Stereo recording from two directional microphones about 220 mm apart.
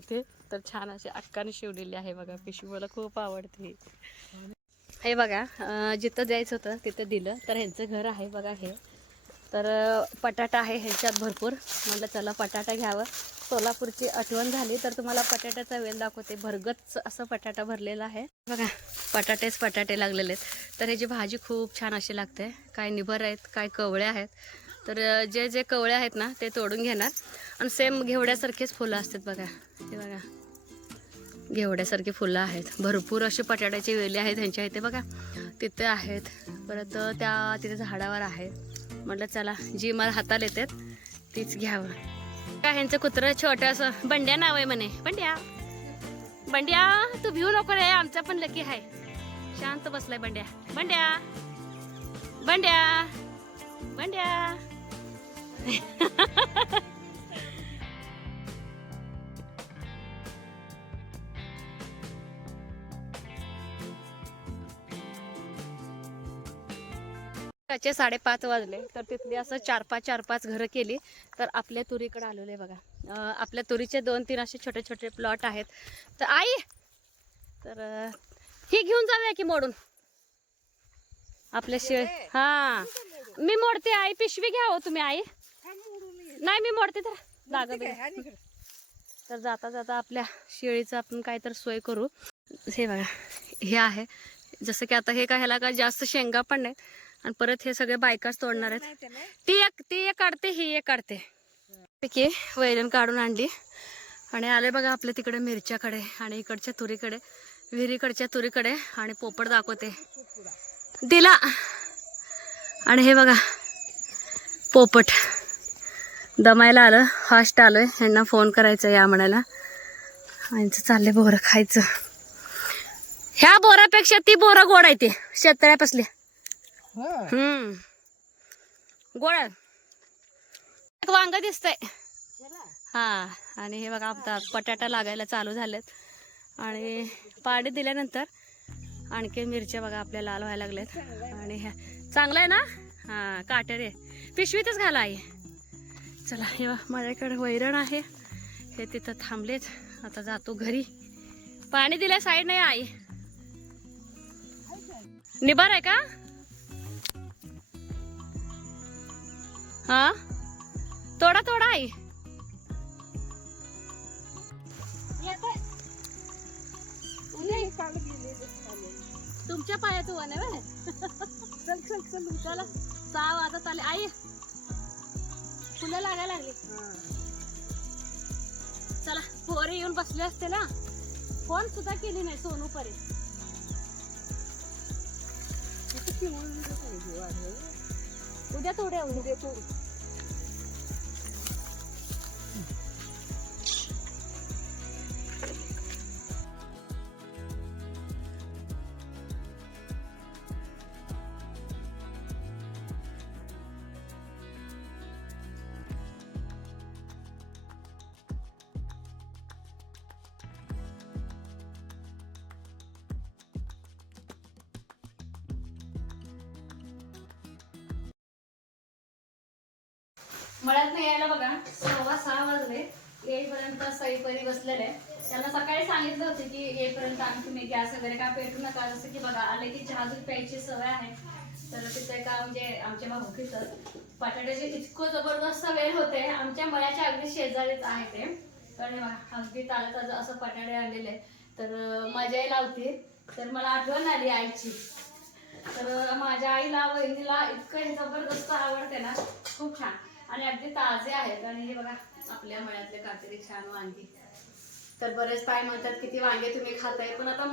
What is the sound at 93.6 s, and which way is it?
Speech, 5° left (ahead or behind).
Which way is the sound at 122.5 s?
10° left (ahead or behind).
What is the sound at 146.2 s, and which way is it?
Speech, 20° left (ahead or behind).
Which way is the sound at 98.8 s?
25° left (ahead or behind).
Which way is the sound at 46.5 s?
Centre (ahead or behind).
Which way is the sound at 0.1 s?
10° left (ahead or behind).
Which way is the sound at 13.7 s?
15° right (ahead or behind).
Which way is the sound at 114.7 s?
5° left (ahead or behind).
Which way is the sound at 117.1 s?
10° left (ahead or behind).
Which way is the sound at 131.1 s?
Centre (ahead or behind).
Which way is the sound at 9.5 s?
10° right (ahead or behind).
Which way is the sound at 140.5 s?
5° left (ahead or behind).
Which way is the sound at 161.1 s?
5° left (ahead or behind).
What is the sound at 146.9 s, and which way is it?
Speech, 10° left (ahead or behind).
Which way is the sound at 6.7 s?
20° right (ahead or behind).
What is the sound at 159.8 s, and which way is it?
Music, 5° left (ahead or behind).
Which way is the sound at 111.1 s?
5° left (ahead or behind).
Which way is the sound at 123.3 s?
5° left (ahead or behind).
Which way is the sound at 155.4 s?
5° left (ahead or behind).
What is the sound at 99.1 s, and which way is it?
Speech, 10° left (ahead or behind).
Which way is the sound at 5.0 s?
Centre (ahead or behind).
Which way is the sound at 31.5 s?
5° left (ahead or behind).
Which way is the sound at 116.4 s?
10° left (ahead or behind).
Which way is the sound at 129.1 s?
10° left (ahead or behind).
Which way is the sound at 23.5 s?
Centre (ahead or behind).